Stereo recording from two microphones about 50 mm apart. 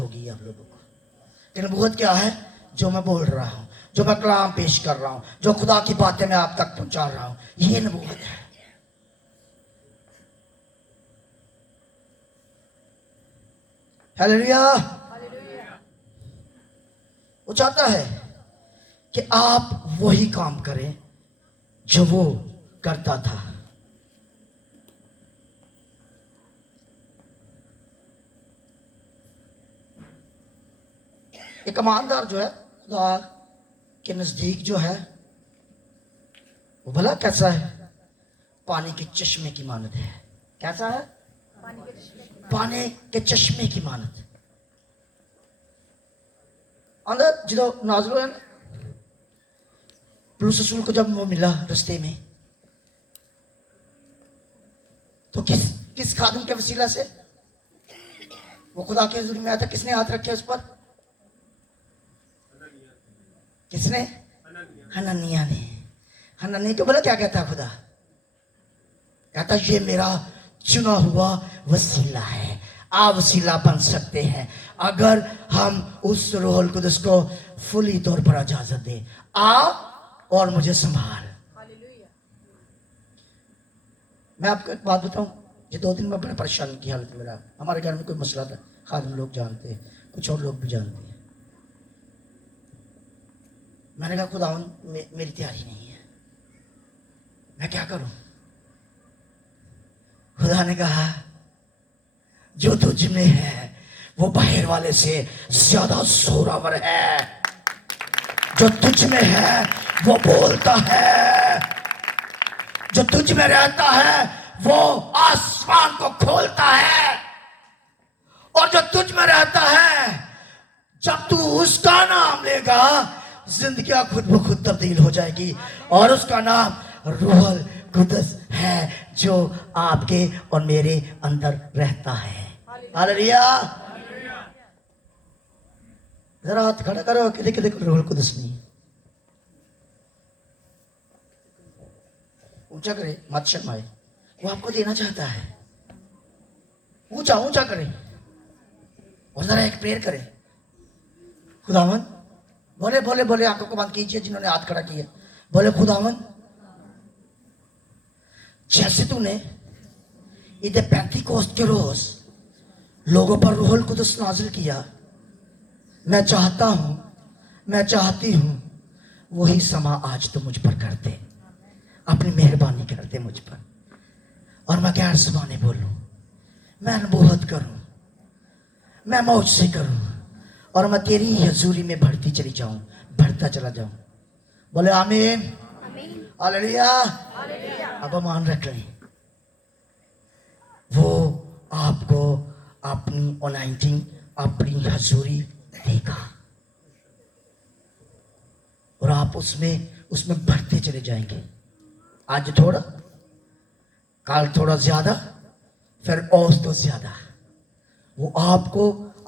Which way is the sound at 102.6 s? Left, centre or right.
Right.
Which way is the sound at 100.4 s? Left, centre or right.
Right.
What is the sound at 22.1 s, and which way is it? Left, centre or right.
A man's voice, right.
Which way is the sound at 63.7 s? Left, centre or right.
Right.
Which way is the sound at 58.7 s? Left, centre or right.
Right.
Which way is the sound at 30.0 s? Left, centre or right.
Left.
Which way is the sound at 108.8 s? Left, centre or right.
Right.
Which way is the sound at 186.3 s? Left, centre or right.
Right.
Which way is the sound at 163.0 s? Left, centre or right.
Right.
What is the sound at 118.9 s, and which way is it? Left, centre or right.
Music, right.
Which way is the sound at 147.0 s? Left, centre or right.
Right.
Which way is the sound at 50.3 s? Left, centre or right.
Right.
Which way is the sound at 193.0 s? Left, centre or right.
Right.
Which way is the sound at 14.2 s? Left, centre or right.
Right.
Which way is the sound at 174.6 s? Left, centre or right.
Right.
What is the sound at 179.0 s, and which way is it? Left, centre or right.
A man's voice, right.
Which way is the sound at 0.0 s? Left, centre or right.
Right.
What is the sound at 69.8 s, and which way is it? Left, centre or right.
A man's voice, right.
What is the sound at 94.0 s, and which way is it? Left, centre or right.
A man's voice, right.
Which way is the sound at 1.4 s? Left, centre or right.
Right.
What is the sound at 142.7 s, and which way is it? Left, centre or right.
Speech, right.